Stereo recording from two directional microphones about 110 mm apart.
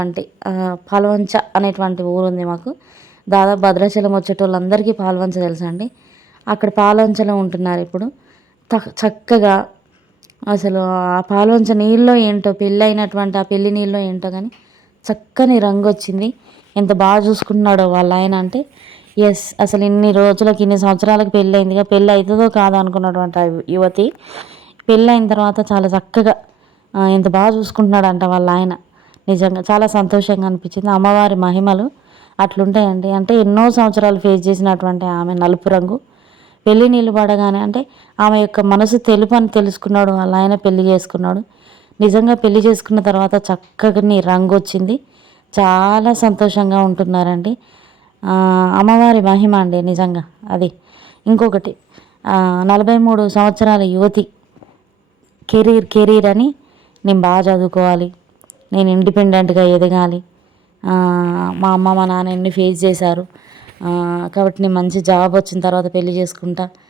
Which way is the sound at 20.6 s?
50° right (ahead or behind).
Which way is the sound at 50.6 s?
50° right (ahead or behind).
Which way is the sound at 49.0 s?
45° right (ahead or behind).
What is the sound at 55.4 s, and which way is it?
Speech, 60° right (ahead or behind).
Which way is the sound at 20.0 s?
60° right (ahead or behind).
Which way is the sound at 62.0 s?
45° right (ahead or behind).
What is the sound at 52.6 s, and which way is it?
Speech, 45° right (ahead or behind).